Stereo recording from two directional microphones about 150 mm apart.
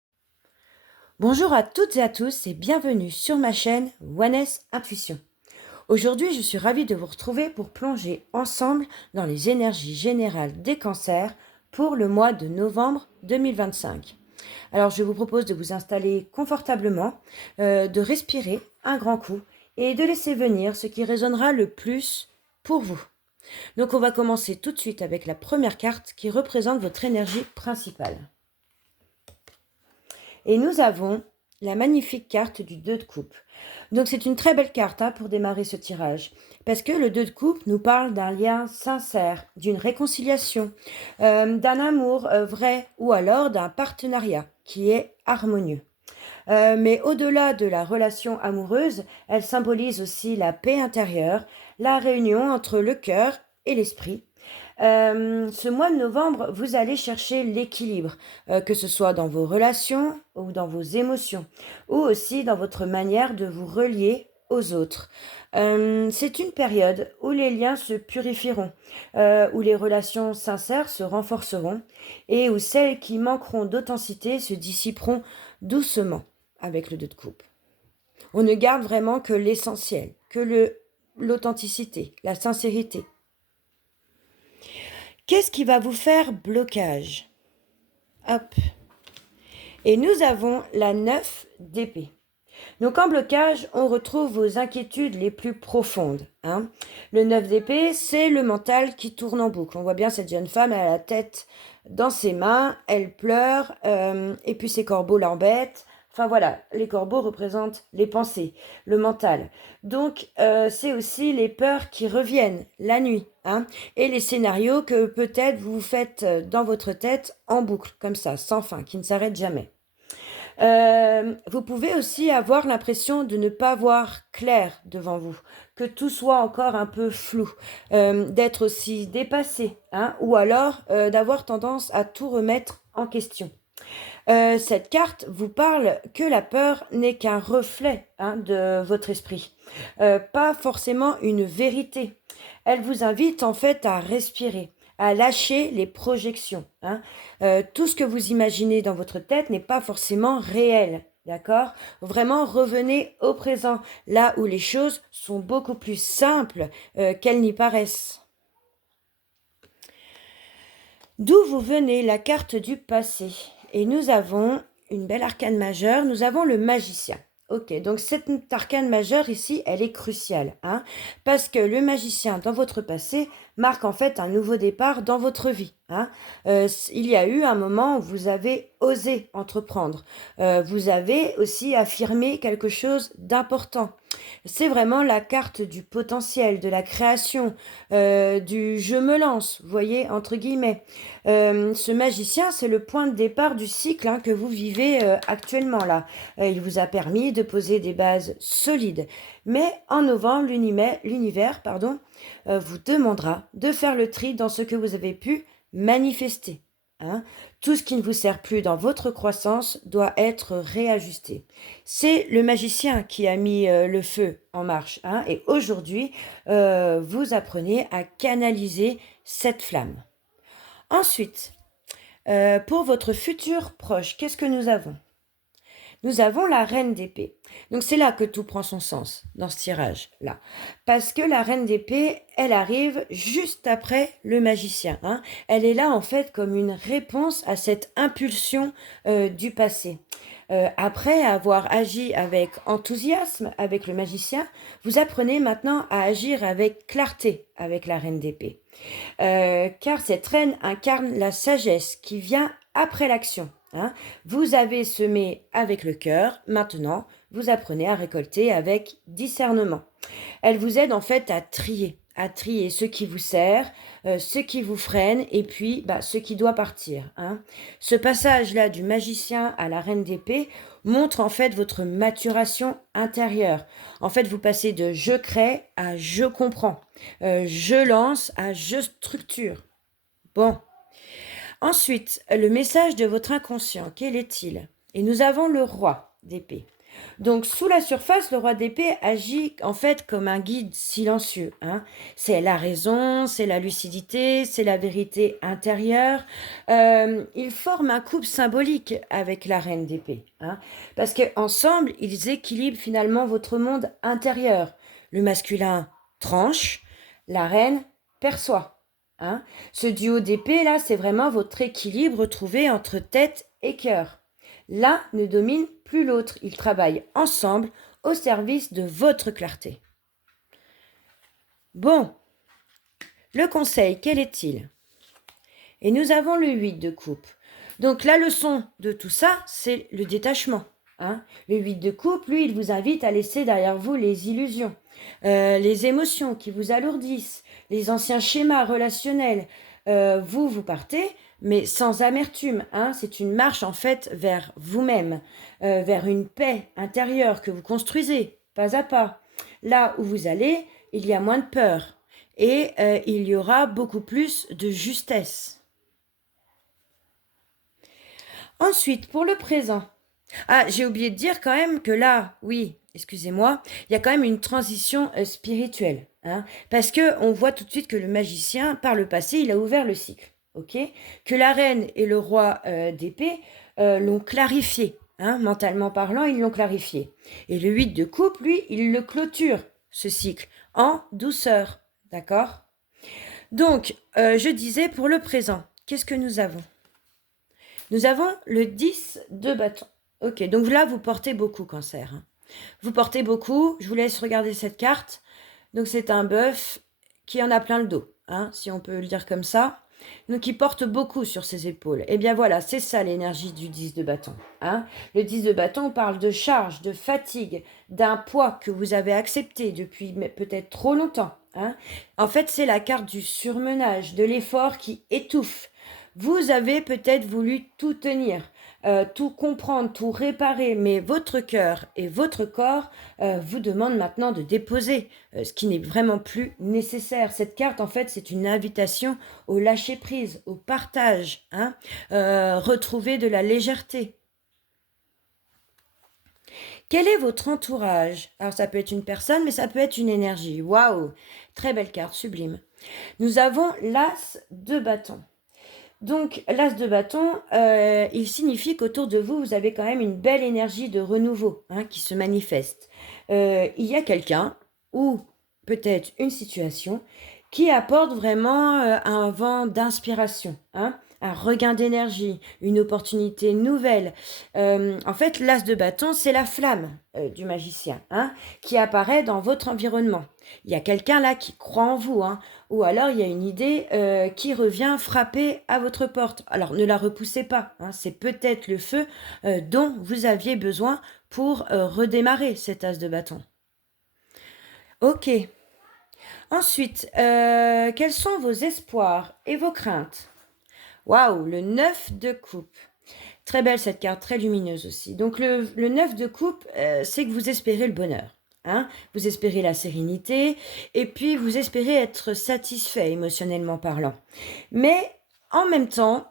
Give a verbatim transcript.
Bonjour à toutes et à tous et bienvenue sur ma chaîne Oneness Intuition. Aujourd'hui, je suis ravie de vous retrouver pour plonger ensemble dans les énergies générales des cancers pour le mois de novembre deux mille vingt-cinq. Alors, je vous propose de vous installer confortablement, euh, de respirer un grand coup et de laisser venir ce qui résonnera le plus pour vous. Donc, on va commencer tout de suite avec la première carte qui représente votre énergie principale. Et nous avons la magnifique carte du deux de coupe. Donc c'est une très belle carte hein, pour démarrer ce tirage. Parce que le deux de coupe nous parle d'un lien sincère, d'une réconciliation, euh, d'un amour euh, vrai ou alors d'un partenariat qui est harmonieux. Euh, mais au-delà de la relation amoureuse, elle symbolise aussi la paix intérieure, la réunion entre le cœur et l'esprit. Euh, ce mois de novembre, vous allez chercher l'équilibre, euh, que ce soit dans vos relations ou dans vos émotions, ou aussi dans votre manière de vous relier aux autres. Euh, c'est une période où les liens se purifieront, euh, où les relations sincères se renforceront et où celles qui manqueront d'authenticité se dissiperont doucement avec le deux de coupe. On ne garde vraiment que l'essentiel, que le, l'authenticité, la sincérité. Qu'est-ce qui va vous faire blocage? Hop. Et nous avons la neuf d'épée. Donc en blocage, on retrouve vos inquiétudes les plus profondes. Hein. Le neuf d'épée, c'est le mental qui tourne en boucle. On voit bien cette jeune femme, elle a la tête dans ses mains, elle pleure, euh, et puis ses corbeaux l'embêtent. Enfin voilà, les corbeaux représentent les pensées, le mental. Donc, euh, c'est aussi les peurs qui reviennent la nuit. Hein, et les scénarios que peut-être vous faites dans votre tête en boucle, comme ça, sans fin, qui ne s'arrêtent jamais. Euh, vous pouvez aussi avoir l'impression de ne pas voir clair devant vous, que tout soit encore un peu flou, euh, d'être aussi dépassé, hein, ou alors euh, d'avoir tendance à tout remettre en question. Euh, cette carte vous parle que la peur n'est qu'un reflet hein, de votre esprit, euh, pas forcément une vérité. Elle vous invite en fait à respirer, à lâcher les projections. Hein. Euh, tout ce que vous imaginez dans votre tête n'est pas forcément réel, d'accord? Vraiment, revenez au présent, là où les choses sont beaucoup plus simples euh, qu'elles n'y paraissent. D'où vous venez, la carte du passé. Et nous avons une belle arcane majeure, nous avons le magicien. Ok, donc cette arcane majeure ici, elle est cruciale, hein, parce que le magicien dans votre passé marque en fait un nouveau départ dans votre vie. Hein. Euh, il y a eu un moment où vous avez osé entreprendre, euh, vous avez aussi affirmé quelque chose d'important. C'est vraiment la carte du potentiel, de la création, euh, du « je me lance », vous voyez, entre guillemets. Euh, ce magicien, c'est le point de départ du cycle hein, que vous vivez euh, actuellement là. Euh, il vous a permis de poser des bases solides. Mais en novembre, l'univers pardon, euh, vous demandera de faire le tri dans ce que vous avez pu manifester. Hein. Tout ce qui ne vous sert plus dans votre croissance doit être réajusté. C'est le magicien qui a mis euh, le feu en marche. Hein, et aujourd'hui, euh, vous apprenez à canaliser cette flamme. Ensuite, euh, pour votre futur proche, qu'est-ce que nous avons? Nous avons la reine d'épée. Donc c'est là que tout prend son sens, dans ce tirage-là. Parce que la reine d'épée, elle arrive juste après le magicien. Hein. Elle est là en fait comme une réponse à cette impulsion euh, du passé. Euh, après avoir agi avec enthousiasme avec le magicien, vous apprenez maintenant à agir avec clarté avec la reine d'épée. Euh, car cette reine incarne la sagesse qui vient après l'action. Hein. Vous avez semé avec le cœur, maintenant vous apprenez à récolter avec discernement. Elle vous aide en fait à trier, à trier ce qui vous sert, euh, ce qui vous freine et puis bah, ce qui doit partir. Hein. Ce passage-là du magicien à la reine d'épée montre en fait votre maturation intérieure. En fait, vous passez de je crée à je comprends, euh, je lance à je structure. Bon. Ensuite, le message de votre inconscient, quel est-il? Et nous avons le roi d'épée. Donc, sous la surface, le roi d'épée agit en fait comme un guide silencieux. Hein. C'est la raison, c'est la lucidité, c'est la vérité intérieure. Euh, il forme un couple symbolique avec la reine d'épée. Hein, parce qu'ensemble, ils équilibrent finalement votre monde intérieur. Le masculin tranche, la reine perçoit. Hein. Ce duo d'épée, là, c'est vraiment votre équilibre trouvé entre tête et cœur. L'un ne domine plus l'autre. Ils travaillent ensemble au service de votre clarté. Bon, le conseil, quel est-il? Et nous avons le huit de coupe. Donc la leçon de tout ça, c'est le détachement. Hein. Le huit de coupe, lui, il vous invite à laisser derrière vous les illusions, euh, les émotions qui vous alourdissent, les anciens schémas relationnels. Euh, vous, vous partez, mais sans amertume. Hein. C'est une marche en fait vers vous-même, euh, vers une paix intérieure que vous construisez, pas à pas. Là où vous allez, il y a moins de peur et euh, il y aura beaucoup plus de justesse. Ensuite, pour le présent. Ah, j'ai oublié de dire quand même que là, oui, excusez-moi, il y a quand même une transition euh, spirituelle. Hein, parce qu'on voit tout de suite que le magicien, par le passé, il a ouvert le cycle. Okay, que la reine et le roi euh, d'épée euh, l'ont clarifié. Hein, mentalement parlant, ils l'ont clarifié. Et le huit de coupe, lui, il le clôture, ce cycle, en douceur. D'accord? Donc, euh, je disais, pour le présent, qu'est-ce que nous avons? Nous avons le dix de bâton. Ok, donc là, vous portez beaucoup, Cancer. Hein. Vous portez beaucoup. Je vous laisse regarder cette carte. Donc, c'est un bœuf qui en a plein le dos, hein, si on peut le dire comme ça. Donc, il porte beaucoup sur ses épaules. Eh bien, voilà, c'est ça l'énergie du dix de bâton. Hein. Le dix de bâton parle de charge, de fatigue, d'un poids que vous avez accepté depuis peut-être trop longtemps. Hein. En fait, c'est la carte du surmenage, de l'effort qui étouffe. Vous avez peut-être voulu tout tenir, euh, tout comprendre, tout réparer, mais votre cœur et votre corps euh, vous demandent maintenant de déposer, euh, ce qui n'est vraiment plus nécessaire. Cette carte, en fait, c'est une invitation au lâcher-prise, au partage, hein, euh, retrouver de la légèreté. Quel est votre entourage? Alors, ça peut être une personne, mais ça peut être une énergie. Waouh! Très belle carte, sublime. Nous avons l'as de bâton. Donc, l'as de bâton, euh, il signifie qu'autour de vous, vous avez quand même une belle énergie de renouveau, hein, qui se manifeste. Euh, il y a quelqu'un ou peut-être une situation qui apporte vraiment euh, un vent d'inspiration, hein, un regain d'énergie, une opportunité nouvelle. Euh, en fait, l'as de bâton, c'est la flamme euh, du magicien, hein, qui apparaît dans votre environnement. Il y a quelqu'un là qui croit en vous, hein, ou alors il y a une idée euh, qui revient frapper à votre porte. Alors ne la repoussez pas, hein, c'est peut-être le feu euh, dont vous aviez besoin pour euh, redémarrer cet as de bâton. Ok. Ensuite, euh, quels sont vos espoirs et vos craintes? Waouh, le neuf de coupe. Très belle cette carte, très lumineuse aussi. Donc le, le neuf de coupe, euh, c'est que vous espérez le bonheur. Hein, vous espérez la sérénité et puis vous espérez être satisfait émotionnellement parlant. Mais en même temps,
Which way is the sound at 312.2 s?
50° right (ahead or behind).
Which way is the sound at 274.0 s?
50° right (ahead or behind).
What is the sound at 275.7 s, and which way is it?
Speech, 50° right (ahead or behind).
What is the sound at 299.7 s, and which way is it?
A woman's voice, 25° right (ahead or behind).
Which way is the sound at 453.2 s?
30° right (ahead or behind).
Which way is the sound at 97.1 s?
25° right (ahead or behind).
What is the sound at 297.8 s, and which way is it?
A woman's voice, 60° right (ahead or behind).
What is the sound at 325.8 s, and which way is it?
Speech, 55° right (ahead or behind).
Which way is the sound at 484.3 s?
55° right (ahead or behind).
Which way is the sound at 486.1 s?
55° right (ahead or behind).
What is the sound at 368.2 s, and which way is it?
Speech, 60° right (ahead or behind).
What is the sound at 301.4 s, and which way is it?
Speech, 40° right (ahead or behind).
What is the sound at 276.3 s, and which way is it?
Speech, 35° right (ahead or behind).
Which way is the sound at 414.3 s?
35° right (ahead or behind).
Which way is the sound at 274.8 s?
30° right (ahead or behind).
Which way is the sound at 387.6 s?
50° right (ahead or behind).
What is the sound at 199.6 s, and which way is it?
Speech, 25° right (ahead or behind).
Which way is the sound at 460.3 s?
35° right (ahead or behind).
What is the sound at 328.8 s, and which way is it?
Speech, 65° right (ahead or behind).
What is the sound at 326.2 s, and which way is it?
Speech, 35° right (ahead or behind).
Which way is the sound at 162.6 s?
35° right (ahead or behind).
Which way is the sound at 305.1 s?
45° right (ahead or behind).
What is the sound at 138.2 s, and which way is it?
Speech, 20° right (ahead or behind).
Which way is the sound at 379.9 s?
55° right (ahead or behind).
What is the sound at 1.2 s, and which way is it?
Speech, 25° right (ahead or behind).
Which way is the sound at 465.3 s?
70° right (ahead or behind).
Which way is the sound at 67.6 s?
20° right (ahead or behind).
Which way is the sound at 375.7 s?
35° right (ahead or behind).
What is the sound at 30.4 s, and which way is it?
Speech, 25° right (ahead or behind).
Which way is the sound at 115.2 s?
35° right (ahead or behind).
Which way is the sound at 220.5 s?
50° right (ahead or behind).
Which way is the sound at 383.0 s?
40° right (ahead or behind).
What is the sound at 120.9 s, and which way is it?
Speech, 20° right (ahead or behind).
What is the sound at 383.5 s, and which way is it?
A woman's voice, 60° right (ahead or behind).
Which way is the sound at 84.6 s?
55° right (ahead or behind).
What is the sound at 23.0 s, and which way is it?
Speech, 35° right (ahead or behind).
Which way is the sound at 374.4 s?
60° right (ahead or behind).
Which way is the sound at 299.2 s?
50° right (ahead or behind).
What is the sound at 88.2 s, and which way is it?
A woman's voice, 50° right (ahead or behind).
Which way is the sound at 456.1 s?
30° right (ahead or behind).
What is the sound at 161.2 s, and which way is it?
Speech, 45° right (ahead or behind).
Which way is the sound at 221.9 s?
55° right (ahead or behind).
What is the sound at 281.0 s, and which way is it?
Speech, 55° right (ahead or behind).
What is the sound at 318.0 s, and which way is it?
A woman's voice, 30° right (ahead or behind).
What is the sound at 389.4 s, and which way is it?
Speech, 35° right (ahead or behind).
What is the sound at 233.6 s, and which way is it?
Speech, 55° right (ahead or behind).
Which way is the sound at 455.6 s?
45° right (ahead or behind).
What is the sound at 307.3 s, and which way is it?
A woman's voice, 35° right (ahead or behind).